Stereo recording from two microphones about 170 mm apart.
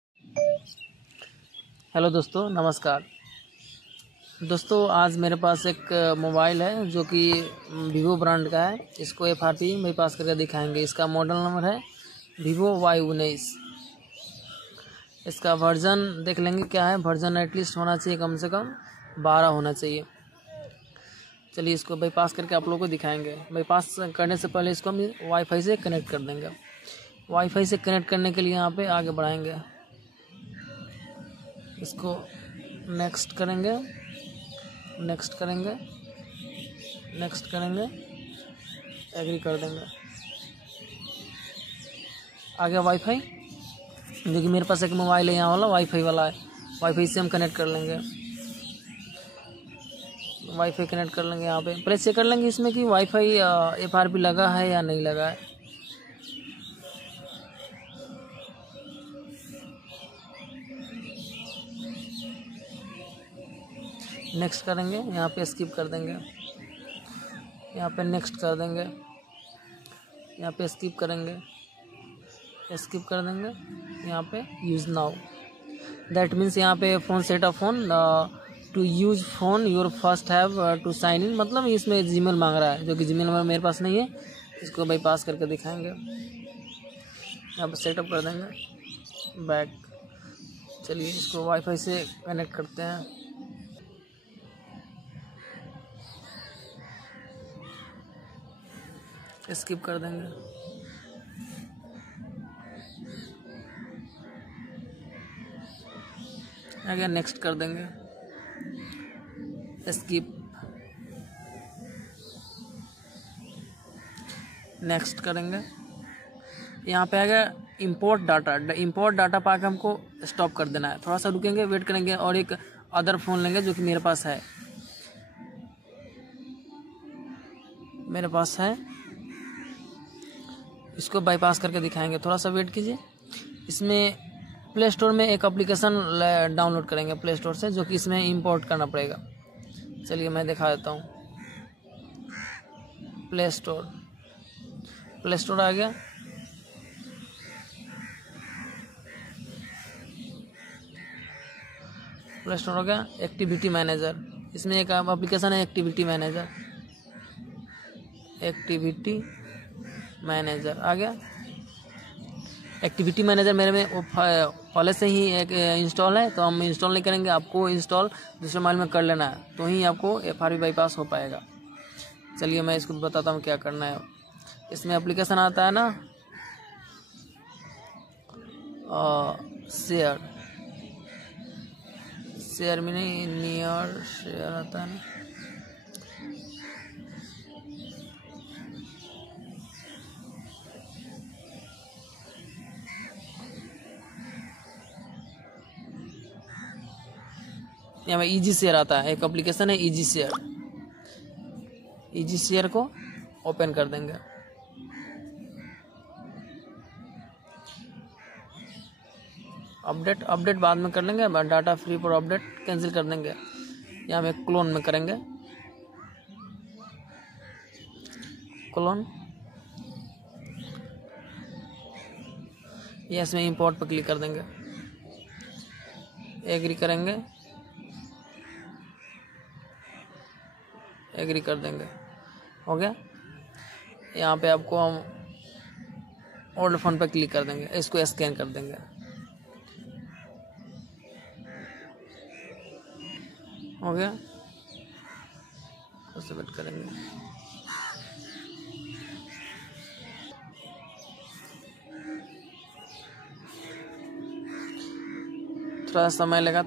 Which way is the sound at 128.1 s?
25° right (ahead or behind).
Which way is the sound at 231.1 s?
25° right (ahead or behind).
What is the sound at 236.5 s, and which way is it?
Speech, 25° right (ahead or behind).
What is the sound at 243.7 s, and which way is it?
Speech, 25° right (ahead or behind).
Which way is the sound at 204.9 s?
20° left (ahead or behind).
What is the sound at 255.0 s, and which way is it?
Music, 65° left (ahead or behind).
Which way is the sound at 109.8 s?
20° right (ahead or behind).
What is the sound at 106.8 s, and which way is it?
Speech, 20° right (ahead or behind).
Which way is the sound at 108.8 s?
45° left (ahead or behind).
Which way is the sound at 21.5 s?
20° right (ahead or behind).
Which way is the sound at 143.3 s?
20° right (ahead or behind).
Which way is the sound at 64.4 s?
20° right (ahead or behind).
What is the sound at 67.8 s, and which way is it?
Speech, 20° right (ahead or behind).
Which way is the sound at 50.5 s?
20° right (ahead or behind).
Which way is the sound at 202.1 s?
25° right (ahead or behind).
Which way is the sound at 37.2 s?
20° right (ahead or behind).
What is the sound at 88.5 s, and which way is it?
Music, 60° left (ahead or behind).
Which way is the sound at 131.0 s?
20° right (ahead or behind).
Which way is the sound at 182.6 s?
20° right (ahead or behind).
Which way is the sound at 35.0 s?
20° right (ahead or behind).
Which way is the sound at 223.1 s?
30° right (ahead or behind).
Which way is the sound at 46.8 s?
20° right (ahead or behind).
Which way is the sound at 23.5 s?
30° right (ahead or behind).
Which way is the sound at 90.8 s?
20° right (ahead or behind).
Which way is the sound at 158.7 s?
20° right (ahead or behind).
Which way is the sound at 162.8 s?
25° right (ahead or behind).